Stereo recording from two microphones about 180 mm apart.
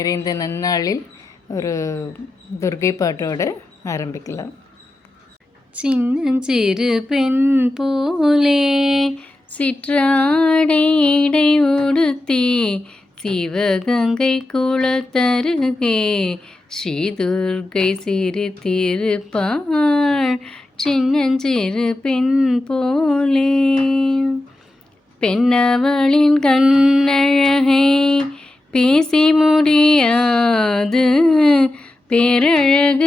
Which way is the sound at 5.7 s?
5° right (ahead or behind).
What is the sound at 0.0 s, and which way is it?
A woman's voice, 20° left (ahead or behind).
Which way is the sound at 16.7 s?
5° left (ahead or behind).